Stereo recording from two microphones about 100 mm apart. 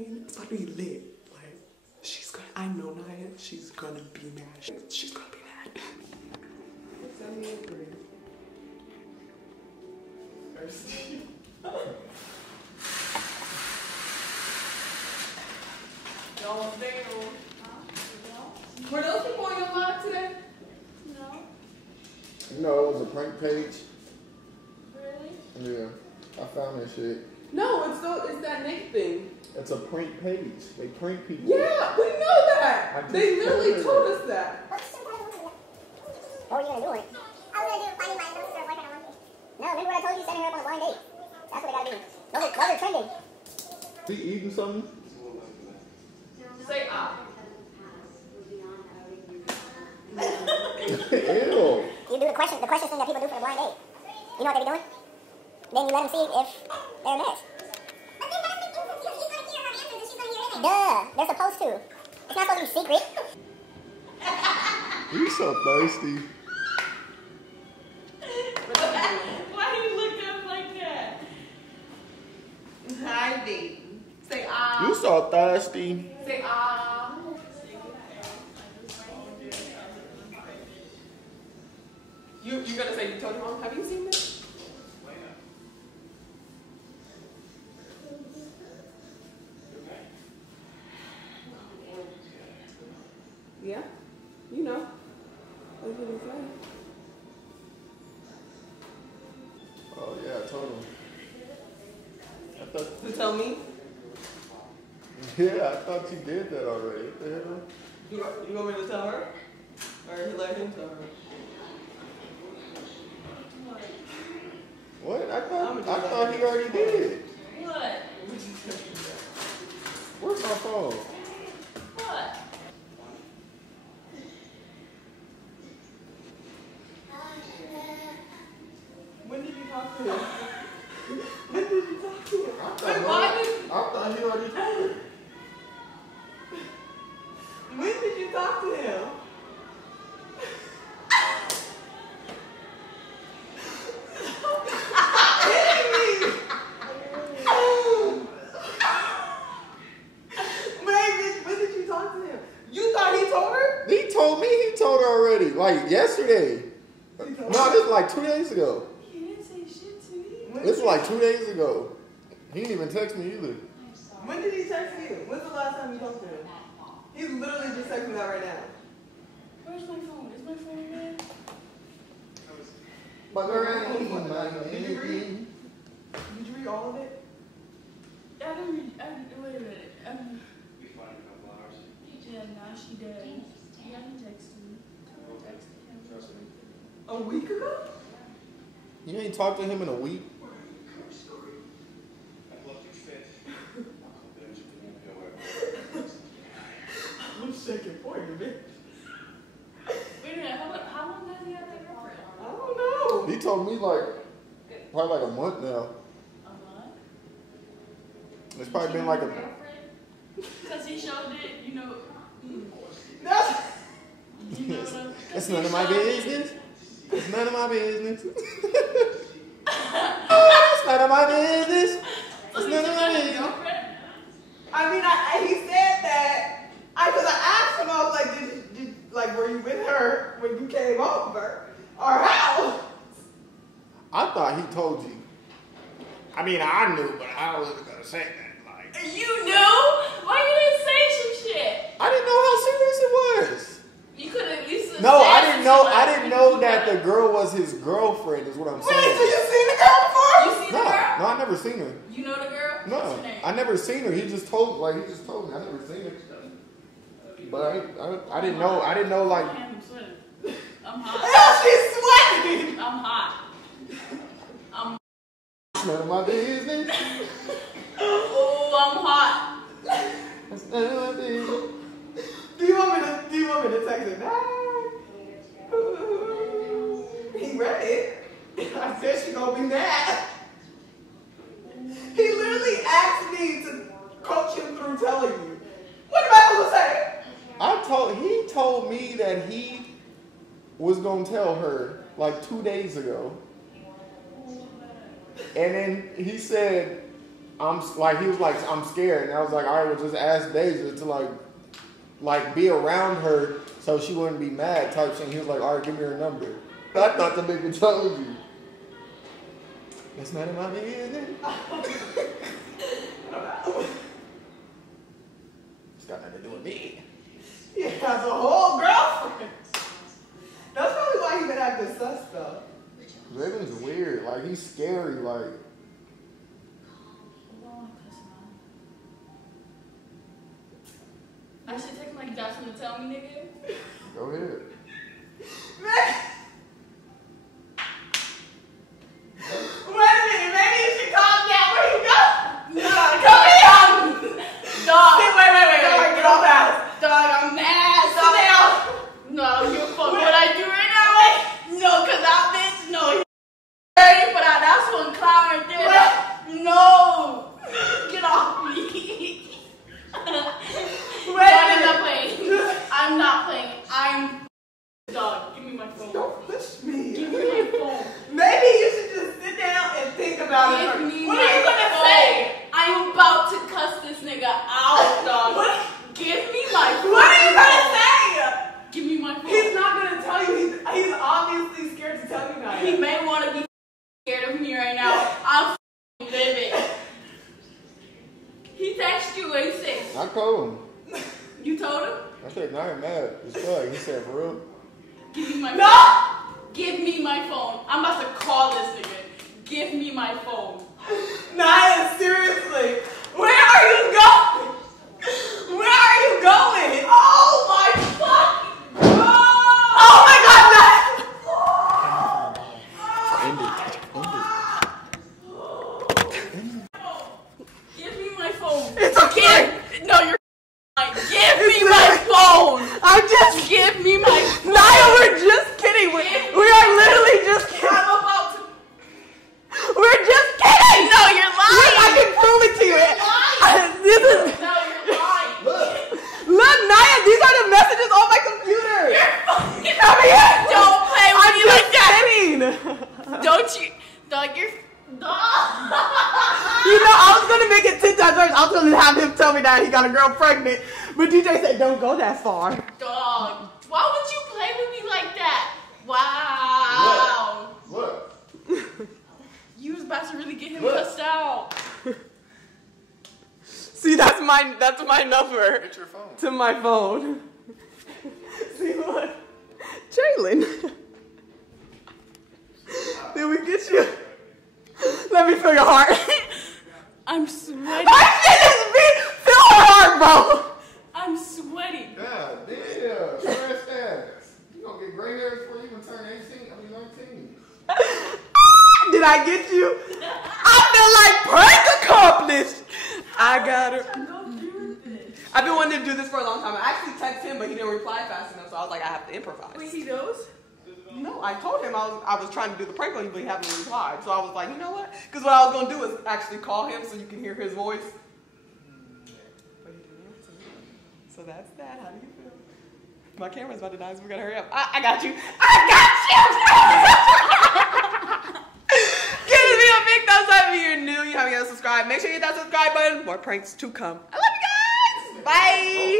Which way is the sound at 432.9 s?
40° right (ahead or behind).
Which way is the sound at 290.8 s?
5° right (ahead or behind).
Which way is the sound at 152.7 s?
Centre (ahead or behind).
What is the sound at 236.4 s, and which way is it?
A man's voice, centre (ahead or behind).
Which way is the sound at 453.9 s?
5° left (ahead or behind).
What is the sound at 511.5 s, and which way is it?
A woman's voice, 10° left (ahead or behind).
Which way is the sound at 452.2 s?
30° right (ahead or behind).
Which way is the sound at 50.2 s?
Centre (ahead or behind).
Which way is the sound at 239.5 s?
Centre (ahead or behind).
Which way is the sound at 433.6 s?
15° right (ahead or behind).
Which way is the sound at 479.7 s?
10° right (ahead or behind).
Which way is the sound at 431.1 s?
5° right (ahead or behind).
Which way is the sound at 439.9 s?
15° right (ahead or behind).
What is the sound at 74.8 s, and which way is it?
A woman's voice, 5° right (ahead or behind).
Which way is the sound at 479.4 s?
25° right (ahead or behind).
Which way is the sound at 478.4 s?
5° right (ahead or behind).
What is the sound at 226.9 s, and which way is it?
A woman's voice, centre (ahead or behind).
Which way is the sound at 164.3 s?
Centre (ahead or behind).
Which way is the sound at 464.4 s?
35° right (ahead or behind).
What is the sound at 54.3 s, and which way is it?
A child's voice, 5° left (ahead or behind).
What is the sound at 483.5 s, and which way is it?
Chuckle, 10° right (ahead or behind).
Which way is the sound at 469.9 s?
15° left (ahead or behind).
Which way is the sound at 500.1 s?
10° right (ahead or behind).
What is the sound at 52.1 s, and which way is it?
Speech, 10° left (ahead or behind).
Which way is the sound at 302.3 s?
5° right (ahead or behind).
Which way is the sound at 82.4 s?
10° left (ahead or behind).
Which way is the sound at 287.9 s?
5° right (ahead or behind).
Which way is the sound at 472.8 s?
Centre (ahead or behind).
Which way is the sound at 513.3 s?
Centre (ahead or behind).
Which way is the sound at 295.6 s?
5° right (ahead or behind).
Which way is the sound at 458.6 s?
5° right (ahead or behind).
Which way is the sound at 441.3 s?
15° right (ahead or behind).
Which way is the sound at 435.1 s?
10° right (ahead or behind).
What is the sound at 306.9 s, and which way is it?
A man's voice, 5° right (ahead or behind).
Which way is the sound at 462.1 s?
10° right (ahead or behind).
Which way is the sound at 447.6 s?
15° right (ahead or behind).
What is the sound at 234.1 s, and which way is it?
A man's voice, centre (ahead or behind).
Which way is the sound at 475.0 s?
10° right (ahead or behind).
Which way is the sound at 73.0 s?
Centre (ahead or behind).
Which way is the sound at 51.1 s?
40° left (ahead or behind).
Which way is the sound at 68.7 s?
50° right (ahead or behind).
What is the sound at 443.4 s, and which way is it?
Chuckle, centre (ahead or behind).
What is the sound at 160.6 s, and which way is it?
Speech, centre (ahead or behind).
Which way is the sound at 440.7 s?
Centre (ahead or behind).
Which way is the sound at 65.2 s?
Centre (ahead or behind).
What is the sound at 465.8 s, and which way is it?
Speech, 15° right (ahead or behind).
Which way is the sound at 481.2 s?
Centre (ahead or behind).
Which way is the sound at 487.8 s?
10° right (ahead or behind).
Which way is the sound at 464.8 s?
55° right (ahead or behind).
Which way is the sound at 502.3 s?
5° left (ahead or behind).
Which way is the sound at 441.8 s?
Centre (ahead or behind).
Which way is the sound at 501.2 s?
5° left (ahead or behind).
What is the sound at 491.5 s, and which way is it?
Chuckle, 15° right (ahead or behind).